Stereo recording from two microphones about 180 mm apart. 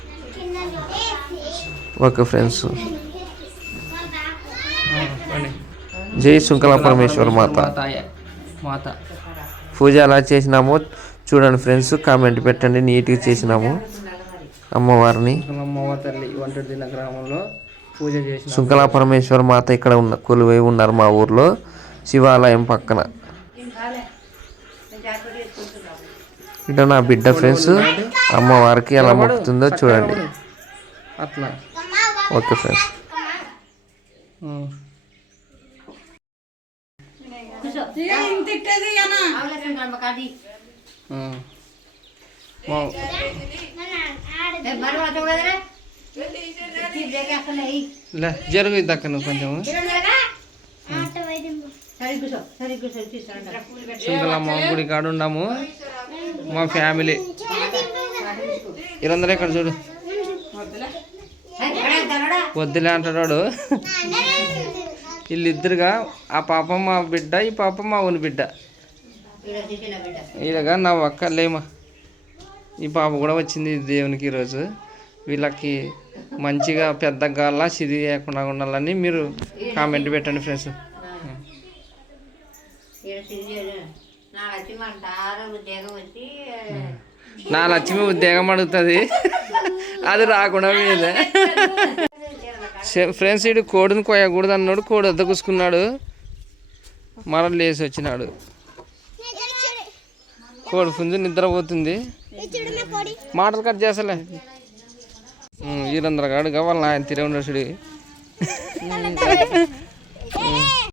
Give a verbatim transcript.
Okay friends, జై శుంకల పరమేశ్వర మాత మాత పూజ ఎలా చేసినామో చూడండి ఫ్రెండ్స్, కామెంట్ పెట్టండి. నీట్గా చేసినాము అమ్మవారిని. అమ్మవారి తల్లి వంటదిన గ్రామంలో పూజ చేసి శుంకల పరమేశ్వర మాత ఇక్కడ ఉన్న కొలువై ఉన్నారు మా ఊర్లో శివాలయం పక్కన. ఇక్కడ నా బిడ్డ ఫ్రెండ్స్ అమ్మవారికి ఎలా మొక్కుతుందో చూడండి. అట్లా ఓకే ఫ్రెండ్స్. జరుగు దక్క నువ్వు కొంచెం. శుంకలమ్మ గుడి కాడ ఉన్నాము మా ఫ్యామిలీ. వీళ్ళందరూ ఇక్కడ చూడు. వద్దులే అంటాడు వీళ్ళిద్దరుగా. ఆ పాప మా బిడ్డ, ఈ పాప మా ఊని బిడ్డ. ఇలాగా నా అక్క లేమా. ఈ పాప కూడా వచ్చింది దేవునికి ఈరోజు. వీళ్ళకి మంచిగా పెద్దగా సిరి లేకుండా ఉండాలని మీరు కామెంట్ పెట్టండి ఫ్రెండ్స్. నా లక్ష్మి ఉద్యోగం అడుగుతుంది, అది రాకుండా మీద. ఫ్రెండ్స్ ఇడు కోడిని కోయకూడదు అన్నాడు, కోడి వద్ద కూసుకున్నాడు, మరలు లేచి వచ్చినాడు. కోడి పుంజు నిద్రపోతుంది. మాటలు కట్ చేస్తలే. వీరందరూ కాడుగా వాళ్ళ ఆయన తిరగండి.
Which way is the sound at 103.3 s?
20° right (ahead or behind).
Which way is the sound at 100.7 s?
Centre (ahead or behind).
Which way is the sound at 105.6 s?
Centre (ahead or behind).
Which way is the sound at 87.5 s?
5° left (ahead or behind).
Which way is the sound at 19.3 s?
Centre (ahead or behind).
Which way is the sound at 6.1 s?
10° left (ahead or behind).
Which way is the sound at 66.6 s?
5° left (ahead or behind).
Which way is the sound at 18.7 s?
10° right (ahead or behind).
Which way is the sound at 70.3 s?
15° left (ahead or behind).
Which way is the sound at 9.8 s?
5° left (ahead or behind).